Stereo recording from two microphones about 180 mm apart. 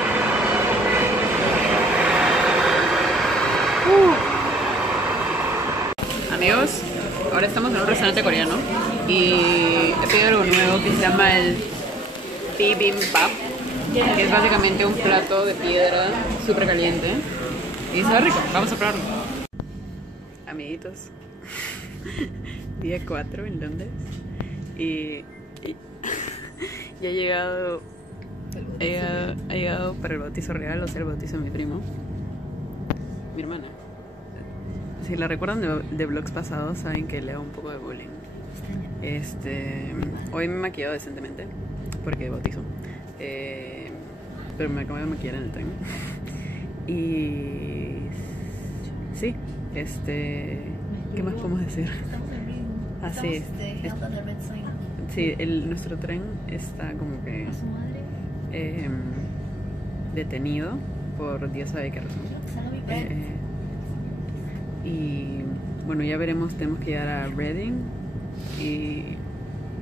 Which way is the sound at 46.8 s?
15° left (ahead or behind).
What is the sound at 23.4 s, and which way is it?
Music, 10° left (ahead or behind).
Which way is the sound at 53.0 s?
10° left (ahead or behind).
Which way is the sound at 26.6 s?
25° left (ahead or behind).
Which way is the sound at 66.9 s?
10° left (ahead or behind).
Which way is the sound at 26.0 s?
45° left (ahead or behind).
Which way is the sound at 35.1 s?
10° left (ahead or behind).